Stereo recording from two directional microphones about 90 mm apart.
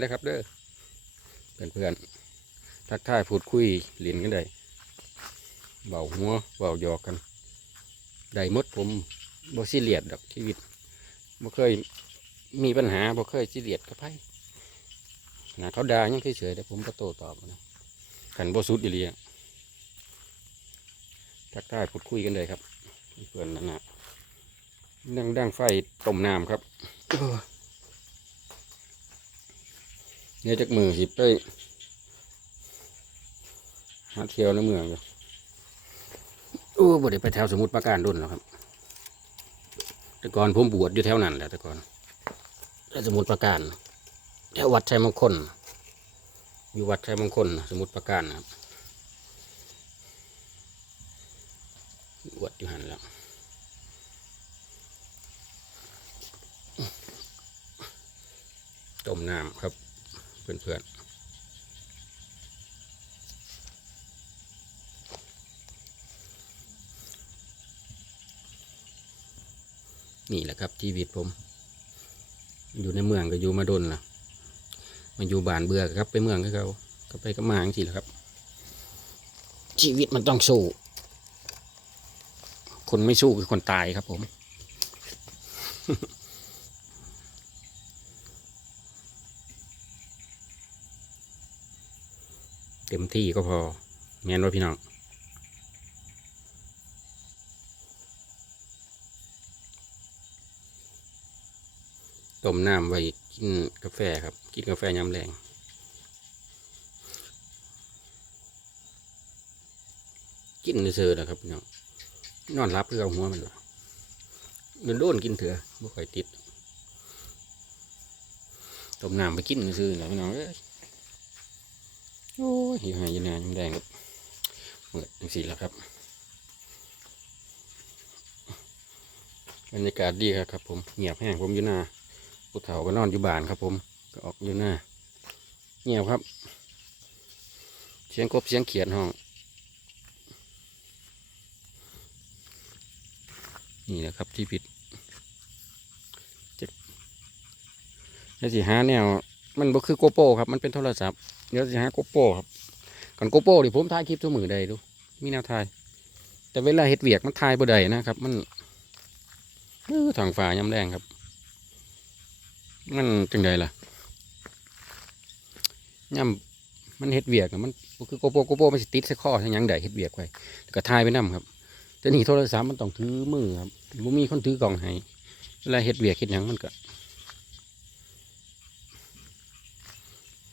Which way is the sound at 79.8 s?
90° right.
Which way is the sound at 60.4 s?
Centre (ahead or behind).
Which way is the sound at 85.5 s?
20° right (ahead or behind).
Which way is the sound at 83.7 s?
5° right (ahead or behind).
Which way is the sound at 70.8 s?
25° right (ahead or behind).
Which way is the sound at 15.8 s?
25° right (ahead or behind).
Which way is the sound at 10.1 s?
20° right (ahead or behind).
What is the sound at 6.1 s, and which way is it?
Speech, 5° right (ahead or behind).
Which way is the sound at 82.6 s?
45° right (ahead or behind).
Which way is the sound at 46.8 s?
5° right (ahead or behind).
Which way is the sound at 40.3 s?
20° right (ahead or behind).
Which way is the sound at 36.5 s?
70° right (ahead or behind).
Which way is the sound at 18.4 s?
15° right (ahead or behind).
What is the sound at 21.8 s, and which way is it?
Speech, 5° right (ahead or behind).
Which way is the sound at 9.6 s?
35° right (ahead or behind).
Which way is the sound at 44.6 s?
90° right.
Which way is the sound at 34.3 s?
25° right (ahead or behind).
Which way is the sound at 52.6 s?
15° right (ahead or behind).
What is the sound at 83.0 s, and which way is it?
Speech, 30° right (ahead or behind).